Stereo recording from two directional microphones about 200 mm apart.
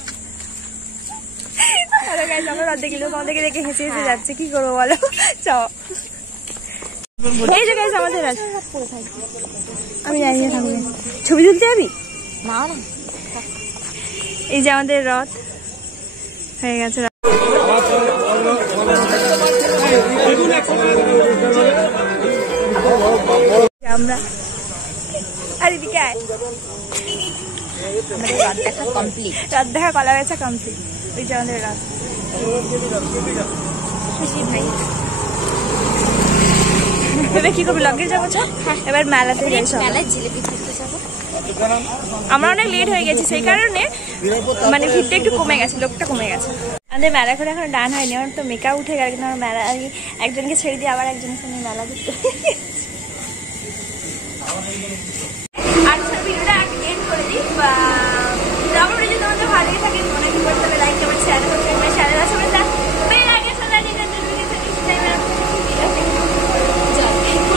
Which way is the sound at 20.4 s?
65° left (ahead or behind).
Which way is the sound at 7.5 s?
10° left (ahead or behind).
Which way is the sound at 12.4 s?
25° right (ahead or behind).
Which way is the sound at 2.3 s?
10° left (ahead or behind).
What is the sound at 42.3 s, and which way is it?
Speech, centre (ahead or behind).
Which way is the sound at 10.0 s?
10° left (ahead or behind).